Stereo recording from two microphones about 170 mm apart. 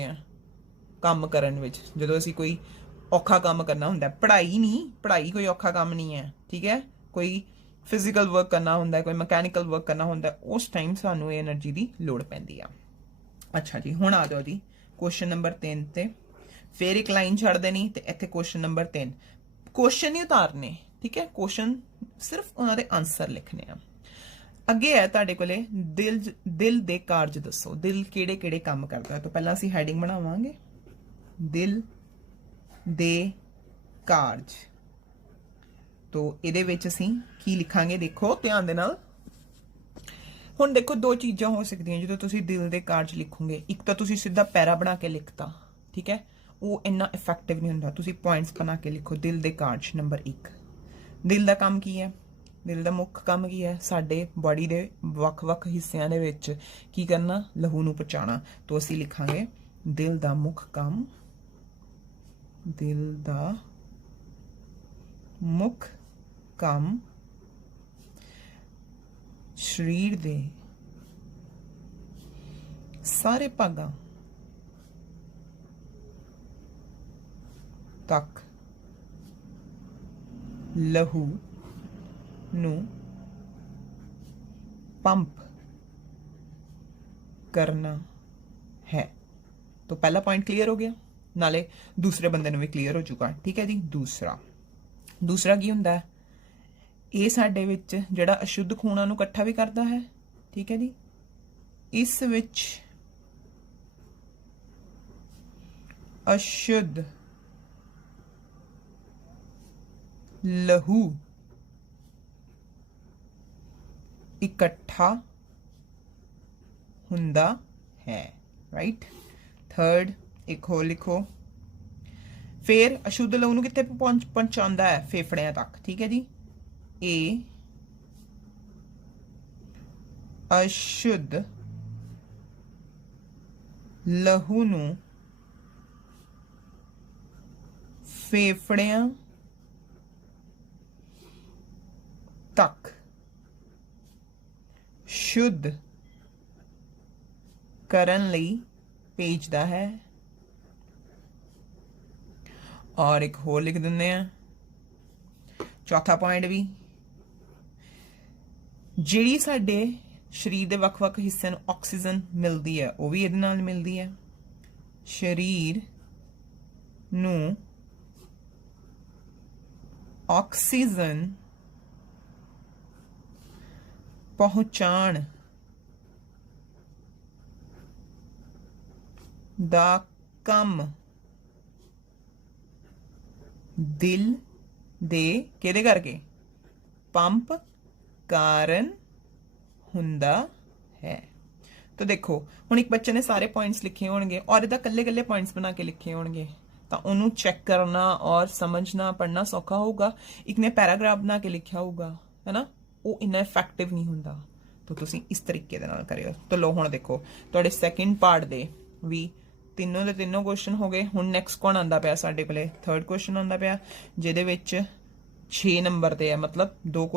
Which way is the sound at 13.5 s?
50° right (ahead or behind).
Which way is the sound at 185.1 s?
55° right (ahead or behind).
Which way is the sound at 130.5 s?
55° right (ahead or behind).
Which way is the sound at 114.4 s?
55° right (ahead or behind).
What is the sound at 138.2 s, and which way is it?
Speech, 55° right (ahead or behind).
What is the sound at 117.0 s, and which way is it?
Speech, 55° right (ahead or behind).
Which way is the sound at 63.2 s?
50° right (ahead or behind).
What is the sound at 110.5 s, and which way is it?
Speech, 55° right (ahead or behind).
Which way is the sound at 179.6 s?
50° right (ahead or behind).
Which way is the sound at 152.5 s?
55° right (ahead or behind).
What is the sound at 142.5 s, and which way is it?
Speech, 55° right (ahead or behind).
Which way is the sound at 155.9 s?
65° right (ahead or behind).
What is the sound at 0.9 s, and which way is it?
Speech, 35° right (ahead or behind).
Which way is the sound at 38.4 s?
25° right (ahead or behind).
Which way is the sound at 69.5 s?
55° right (ahead or behind).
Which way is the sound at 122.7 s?
50° right (ahead or behind).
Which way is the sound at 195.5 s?
40° right (ahead or behind).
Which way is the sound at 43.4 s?
40° right (ahead or behind).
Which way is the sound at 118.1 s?
50° right (ahead or behind).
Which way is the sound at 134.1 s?
55° right (ahead or behind).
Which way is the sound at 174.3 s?
55° right (ahead or behind).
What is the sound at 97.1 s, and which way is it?
Speech, 50° right (ahead or behind).